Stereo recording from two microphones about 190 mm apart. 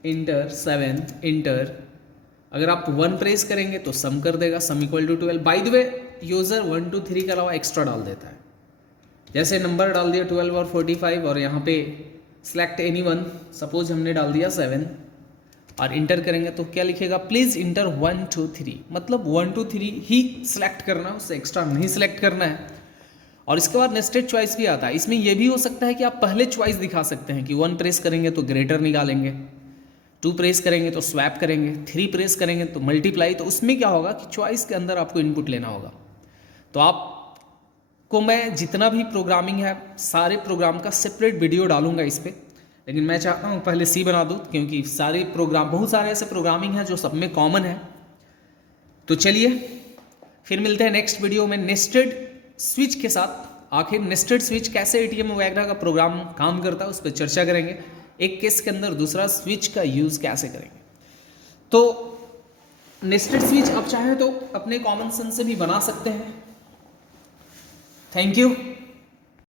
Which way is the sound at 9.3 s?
60° left (ahead or behind).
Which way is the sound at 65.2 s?
30° left (ahead or behind).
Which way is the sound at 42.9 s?
60° left (ahead or behind).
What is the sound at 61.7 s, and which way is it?
Speech, 30° left (ahead or behind).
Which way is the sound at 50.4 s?
50° left (ahead or behind).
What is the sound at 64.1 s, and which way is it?
A man's voice, 50° left (ahead or behind).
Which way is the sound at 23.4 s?
45° left (ahead or behind).